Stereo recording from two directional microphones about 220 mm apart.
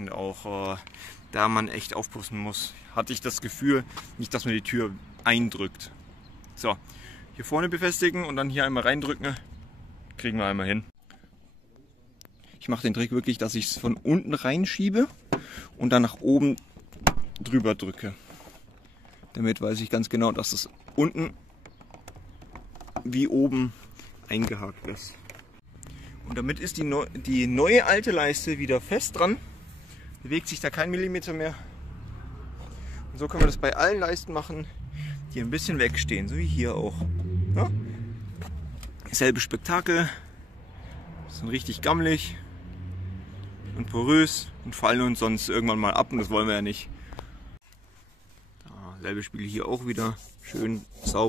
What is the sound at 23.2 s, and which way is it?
Speech, 10° left (ahead or behind).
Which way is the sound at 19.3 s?
15° left (ahead or behind).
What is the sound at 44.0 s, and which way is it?
Speech, 5° right (ahead or behind).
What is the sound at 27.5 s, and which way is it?
Speech, 35° left (ahead or behind).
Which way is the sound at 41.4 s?
5° right (ahead or behind).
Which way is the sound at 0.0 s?
Centre (ahead or behind).